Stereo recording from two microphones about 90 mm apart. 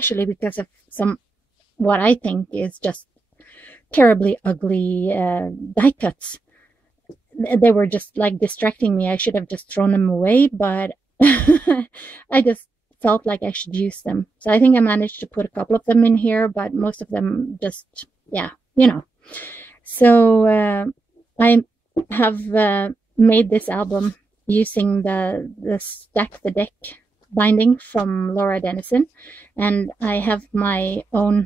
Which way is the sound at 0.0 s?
25° left (ahead or behind).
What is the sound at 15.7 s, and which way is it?
Speech, 20° left (ahead or behind).